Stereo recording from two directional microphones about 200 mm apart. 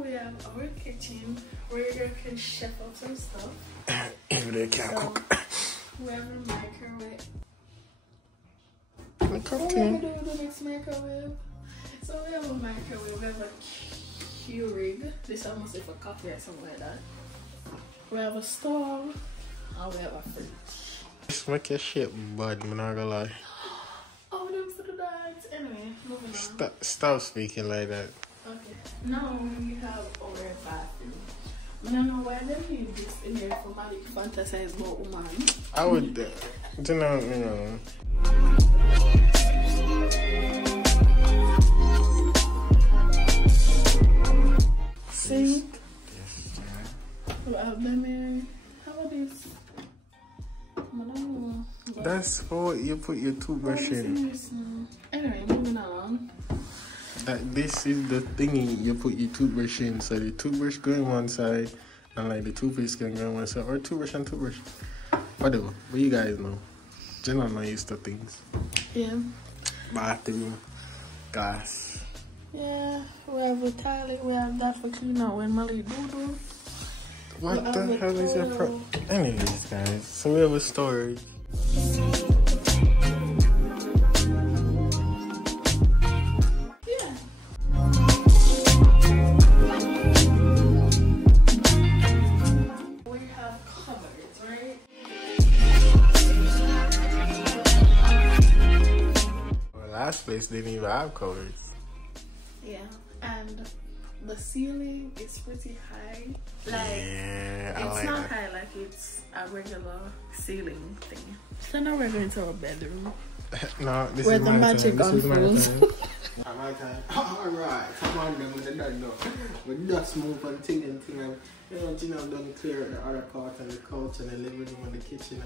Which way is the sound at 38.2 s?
Centre (ahead or behind).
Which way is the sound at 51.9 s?
10° right (ahead or behind).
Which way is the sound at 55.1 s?
55° right (ahead or behind).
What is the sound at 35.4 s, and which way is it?
Speech, centre (ahead or behind).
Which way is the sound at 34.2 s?
30° right (ahead or behind).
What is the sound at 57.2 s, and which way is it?
A man's voice, centre (ahead or behind).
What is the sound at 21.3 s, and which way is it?
Speech, centre (ahead or behind).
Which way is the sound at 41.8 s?
Centre (ahead or behind).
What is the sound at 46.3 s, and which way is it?
Music, 5° right (ahead or behind).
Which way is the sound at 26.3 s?
Centre (ahead or behind).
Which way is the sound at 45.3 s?
45° right (ahead or behind).